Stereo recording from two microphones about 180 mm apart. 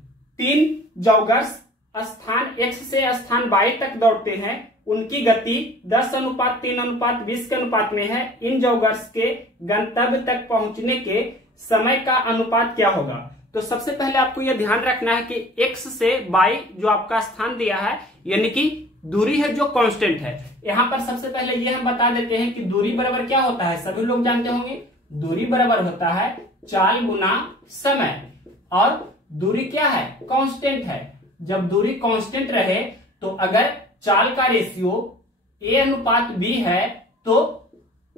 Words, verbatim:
तीन जॉगर्स स्थान एक्स से स्थान वाई तक दौड़ते हैं, उनकी गति दस अनुपात तीन अनुपात बीस के अनुपात में है। इन जॉगर्स के गंतव्य तक पहुंचने के समय का अनुपात क्या होगा? तो सबसे पहले आपको यह ध्यान रखना है कि x से y जो आपका स्थान दिया है, यानी कि दूरी है जो कांस्टेंट है। यहाँ पर सबसे पहले ये हम बता देते हैं कि दूरी बराबर क्या होता है, सभी लोग जानते होंगे। दूरी बराबर होता है चाल गुना समय, और दूरी क्या है? कांस्टेंट है। जब दूरी कांस्टेंट रहे तो अगर चाल का रेशियो a अनुपात b है तो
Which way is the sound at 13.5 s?
20° left (ahead or behind).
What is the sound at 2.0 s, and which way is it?
Speech, 20° left (ahead or behind).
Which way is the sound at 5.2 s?
20° left (ahead or behind).